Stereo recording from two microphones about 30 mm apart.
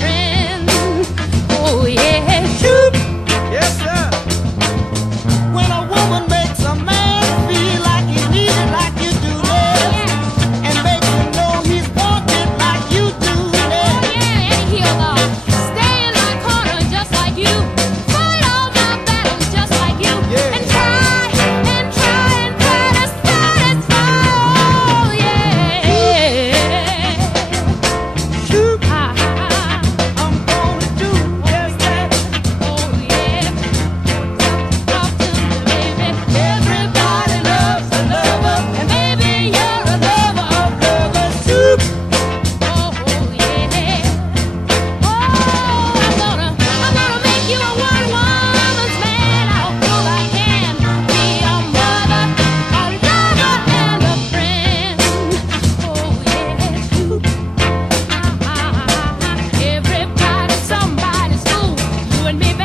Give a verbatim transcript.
friend. Oh yeah, shoot. Yes, sir. When a woman makes a man feel like he needs it like you do, oh, yeah. And makes him know he's wanted like you do, oh, yeah. And he'll uh, stay in my corner just like you, fight all my battles just like you, yeah. And try and try and try to satisfy, oh yeah. Shoot. Ah, I'm gonna do just that. Oh yeah. Talk to me, baby. Everybody loves a lover, and maybe you're a lover of lovers too. Oh yeah. Oh, I'm gonna, I'm gonna make you a one woman's man. I'll prove I can be a mother, a lover, and a friend. Oh yeah. Ah, everybody, somebody's fool. You and me, baby.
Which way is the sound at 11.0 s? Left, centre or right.
Left.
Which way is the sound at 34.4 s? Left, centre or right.
Left.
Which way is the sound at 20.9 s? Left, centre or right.
Left.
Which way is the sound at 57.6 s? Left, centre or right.
Left.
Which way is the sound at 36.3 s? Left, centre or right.
Left.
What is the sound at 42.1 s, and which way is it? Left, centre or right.
Music, left.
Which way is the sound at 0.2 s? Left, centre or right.
Left.